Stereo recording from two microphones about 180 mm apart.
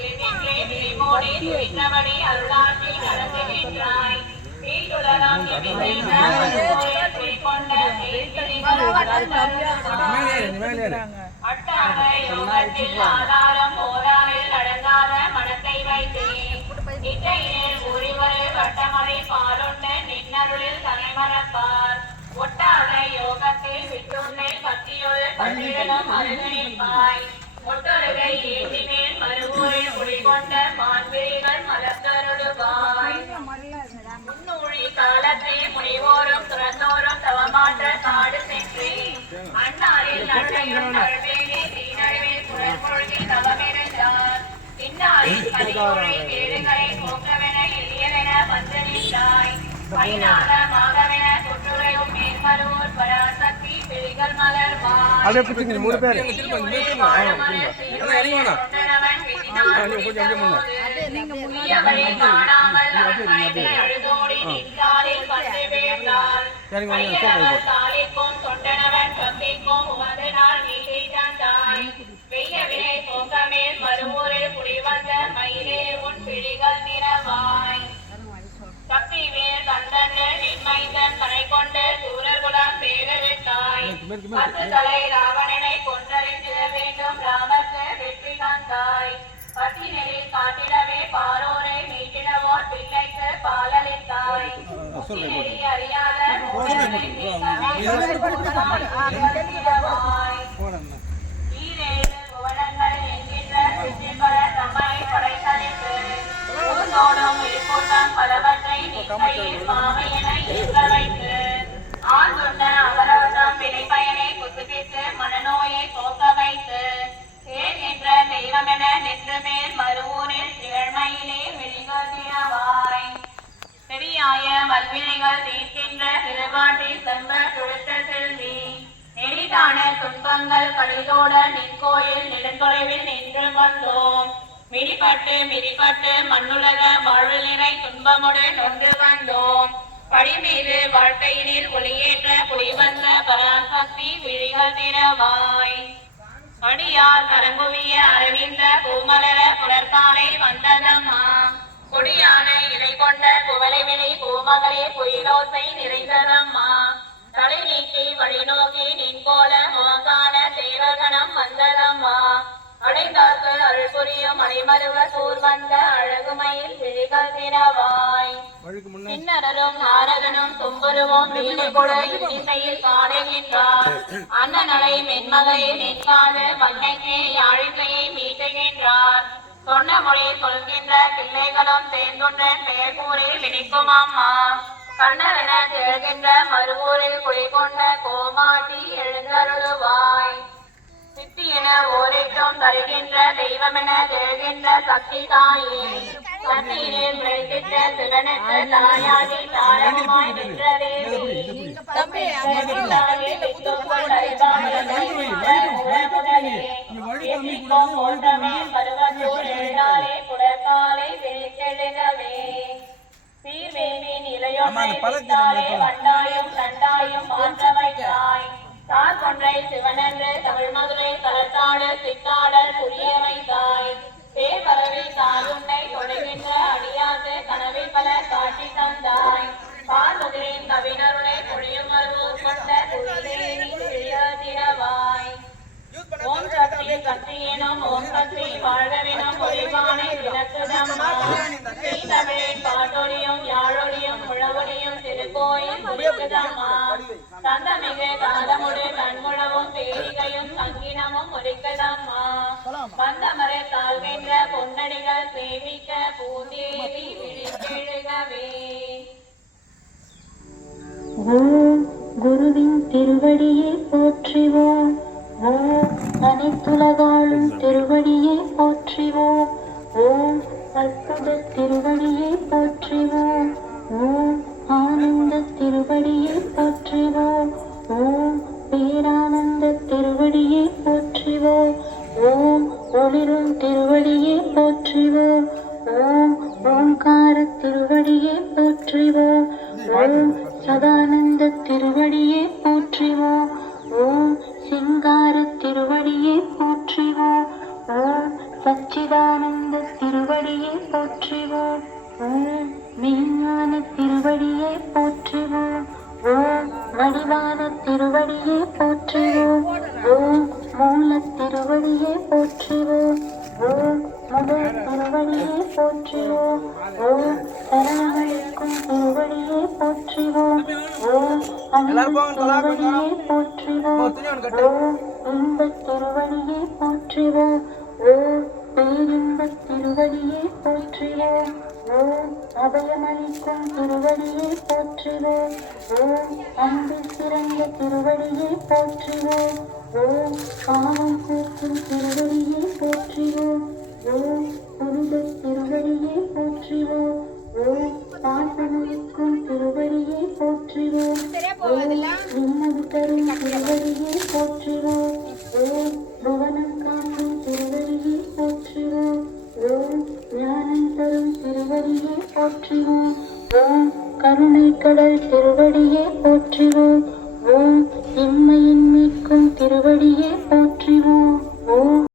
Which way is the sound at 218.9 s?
45° left (ahead or behind).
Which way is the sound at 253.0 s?
45° left (ahead or behind).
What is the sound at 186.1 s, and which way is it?
Music, 15° left (ahead or behind).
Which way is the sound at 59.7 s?
75° left (ahead or behind).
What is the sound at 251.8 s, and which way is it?
Music, 40° left (ahead or behind).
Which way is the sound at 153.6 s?
25° left (ahead or behind).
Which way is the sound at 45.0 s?
50° left (ahead or behind).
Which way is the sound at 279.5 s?
30° left (ahead or behind).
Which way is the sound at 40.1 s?
50° left (ahead or behind).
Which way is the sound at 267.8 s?
25° left (ahead or behind).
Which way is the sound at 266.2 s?
30° left (ahead or behind).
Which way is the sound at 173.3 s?
30° left (ahead or behind).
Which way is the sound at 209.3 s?
35° left (ahead or behind).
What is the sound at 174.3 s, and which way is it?
A woman's voice, 30° left (ahead or behind).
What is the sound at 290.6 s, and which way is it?
Music, 45° left (ahead or behind).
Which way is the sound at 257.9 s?
35° left (ahead or behind).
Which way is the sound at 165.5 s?
50° left (ahead or behind).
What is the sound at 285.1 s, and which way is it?
Music, 50° left (ahead or behind).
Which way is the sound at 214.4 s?
40° left (ahead or behind).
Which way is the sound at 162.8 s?
65° left (ahead or behind).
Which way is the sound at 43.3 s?
50° left (ahead or behind).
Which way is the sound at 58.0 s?
90° left.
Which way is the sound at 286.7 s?
55° left (ahead or behind).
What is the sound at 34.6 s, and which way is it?
Music, 70° left (ahead or behind).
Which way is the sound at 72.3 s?
40° left (ahead or behind).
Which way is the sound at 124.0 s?
Centre (ahead or behind).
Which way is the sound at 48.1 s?
50° left (ahead or behind).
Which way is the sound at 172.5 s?
45° right (ahead or behind).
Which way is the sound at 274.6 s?
30° left (ahead or behind).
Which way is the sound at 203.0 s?
40° left (ahead or behind).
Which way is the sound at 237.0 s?
35° left (ahead or behind).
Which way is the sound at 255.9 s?
35° left (ahead or behind).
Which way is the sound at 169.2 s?
35° left (ahead or behind).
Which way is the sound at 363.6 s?
60° left (ahead or behind).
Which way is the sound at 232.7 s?
55° left (ahead or behind).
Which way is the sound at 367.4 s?
55° left (ahead or behind).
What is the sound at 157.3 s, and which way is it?
A woman's voice, 70° left (ahead or behind).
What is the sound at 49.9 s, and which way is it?
Speech, 50° left (ahead or behind).